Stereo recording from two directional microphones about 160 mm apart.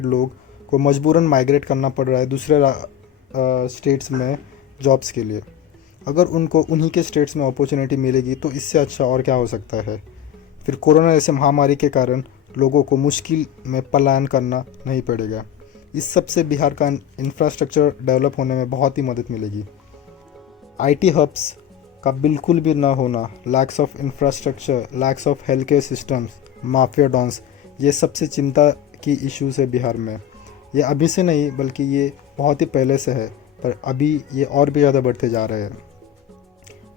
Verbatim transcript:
लोग को मजबूरन माइग्रेट करना पड़ रहा है दूसरे स्टेट्स में जॉब्स के लिए। अगर उनको उन्हीं के स्टेट्स में अपॉर्चुनिटी मिलेगी तो इससे अच्छा और क्या हो सकता है। फिर कोरोना जैसे महामारी के कारण लोगों को मुश्किल में पलायन करना नहीं पड़ेगा। इस सब से बिहार का इंफ्रास्ट्रक्चर डेवलप होने में बहुत ही मदद मिलेगी। आईटी हब्स का बिल्कुल भी ना होना, lakhs of infrastructure, lakhs of health care systems, mafia dons, ये सबसे चिंता की इश्यूज है बिहार में। ये अभी से नहीं बल्कि ये बहुत ही पहले से है, पर अभी ये और भी ज़्यादा बढ़ते जा रहे हैं।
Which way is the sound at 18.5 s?
55° left (ahead or behind).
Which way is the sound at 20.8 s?
45° left (ahead or behind).